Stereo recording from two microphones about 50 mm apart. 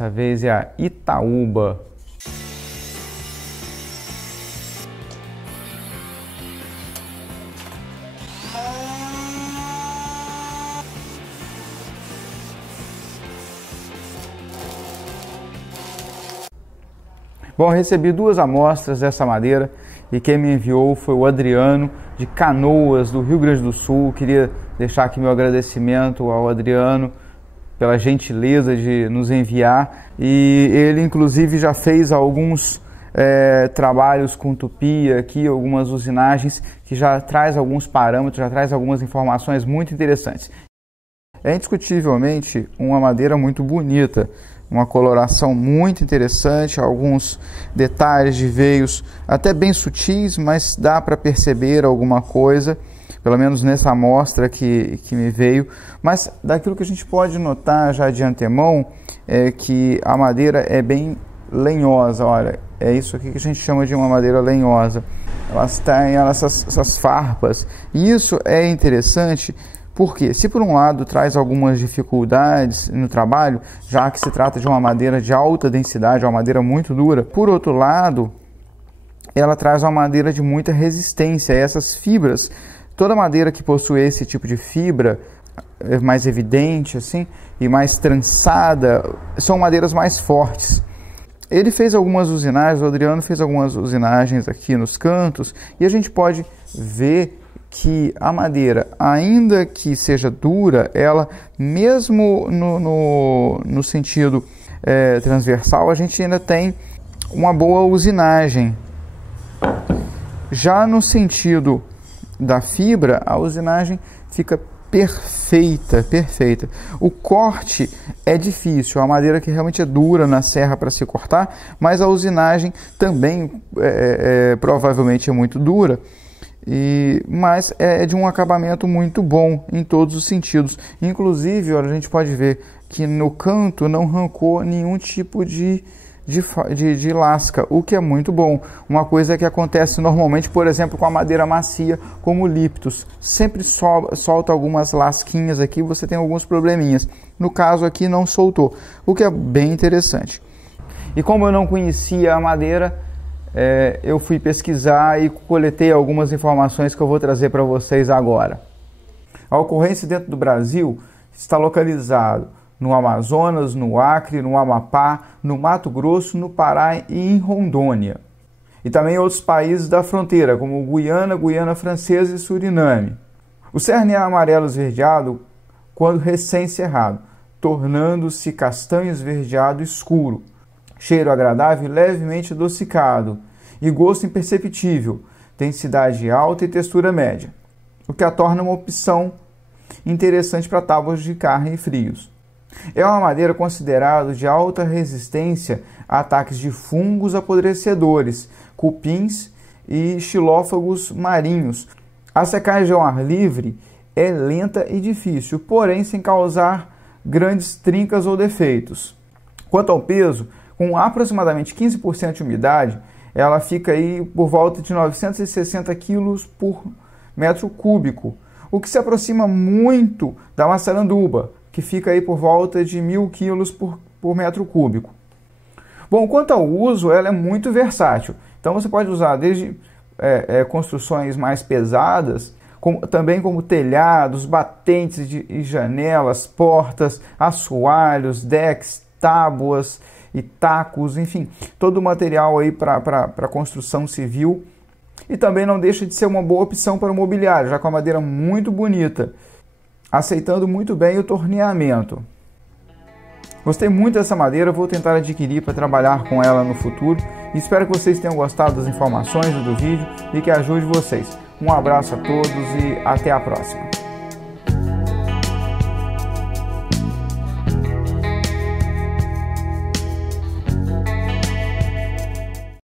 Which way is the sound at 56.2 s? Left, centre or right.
Right.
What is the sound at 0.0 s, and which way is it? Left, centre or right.
Speech, right.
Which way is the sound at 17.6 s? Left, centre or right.
Right.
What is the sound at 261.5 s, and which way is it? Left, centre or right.
Speech, centre.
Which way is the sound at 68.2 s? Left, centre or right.
Right.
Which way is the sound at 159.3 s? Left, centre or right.
Right.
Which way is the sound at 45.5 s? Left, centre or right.
Centre.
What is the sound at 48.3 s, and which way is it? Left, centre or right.
Speech, centre.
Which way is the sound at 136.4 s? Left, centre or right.
Right.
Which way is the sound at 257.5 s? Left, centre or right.
Right.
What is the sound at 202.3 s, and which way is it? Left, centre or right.
Speech, right.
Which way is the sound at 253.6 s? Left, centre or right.
Right.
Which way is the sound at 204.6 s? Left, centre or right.
Right.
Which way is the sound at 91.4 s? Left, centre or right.
Right.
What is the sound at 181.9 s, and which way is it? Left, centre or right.
Speech, right.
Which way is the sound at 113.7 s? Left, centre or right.
Right.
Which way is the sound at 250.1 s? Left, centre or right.
Right.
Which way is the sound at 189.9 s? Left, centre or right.
Right.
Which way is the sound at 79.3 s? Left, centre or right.
Right.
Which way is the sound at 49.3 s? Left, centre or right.
Right.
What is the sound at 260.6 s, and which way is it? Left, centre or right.
Speech, right.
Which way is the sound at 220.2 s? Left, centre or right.
Right.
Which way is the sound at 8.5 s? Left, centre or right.
Centre.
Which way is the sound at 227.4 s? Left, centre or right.
Right.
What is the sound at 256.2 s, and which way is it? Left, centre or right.
Speech, centre.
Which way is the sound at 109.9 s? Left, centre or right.
Right.